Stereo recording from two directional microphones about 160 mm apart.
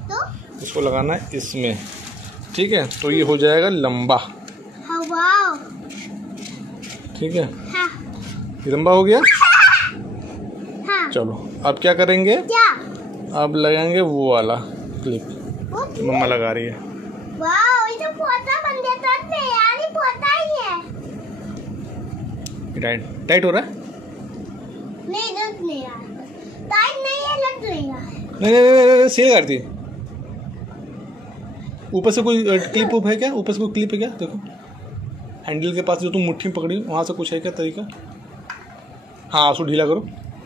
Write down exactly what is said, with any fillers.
इसको लगाना है इसमें, ठीक है। तो ये हो जाएगा लंबा, ठीक है। हाँ। ये लंबा हो गया। हाँ। चलो अब क्या करेंगे, क्या? अब लगाएंगे वो वाला क्लिप, मम्मा लगा रही है। वाओ, ये तो पोता बन जाता है यार, ये पोता ही है। टाइट टाइट हो रहा है? नहीं लग नहीं रहा, टाइट नहीं है, लग नहीं रहा है। नहीं नहीं नहीं, नहीं सील कर दी। ऊपर से कोई क्लिप उप है क्या? ऊपर से कोई क्लिप है क्या? देखो हैंडल के पास जो तुम मुट्ठी में पकड़ी वहाँ से कुछ है क्या तरीका? हाँ उसको ढीला करो।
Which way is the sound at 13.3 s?
30° right (ahead or behind).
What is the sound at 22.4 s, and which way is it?
Speech, 20° right (ahead or behind).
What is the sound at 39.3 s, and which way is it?
Speech, 30° right (ahead or behind).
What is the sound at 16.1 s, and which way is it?
Speech, 15° right (ahead or behind).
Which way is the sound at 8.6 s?
25° right (ahead or behind).